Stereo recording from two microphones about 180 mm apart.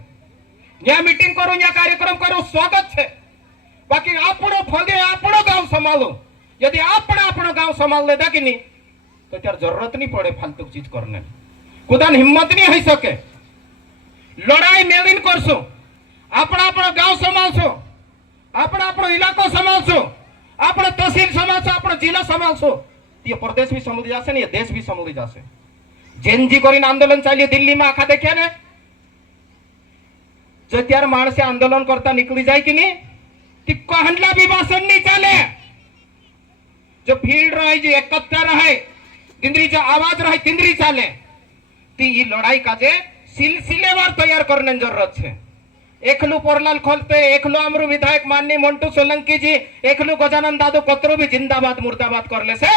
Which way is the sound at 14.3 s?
80° right.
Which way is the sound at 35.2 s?
70° right (ahead or behind).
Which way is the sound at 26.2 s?
70° right (ahead or behind).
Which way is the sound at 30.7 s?
70° right (ahead or behind).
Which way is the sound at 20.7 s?
90° right.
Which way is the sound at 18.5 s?
70° right (ahead or behind).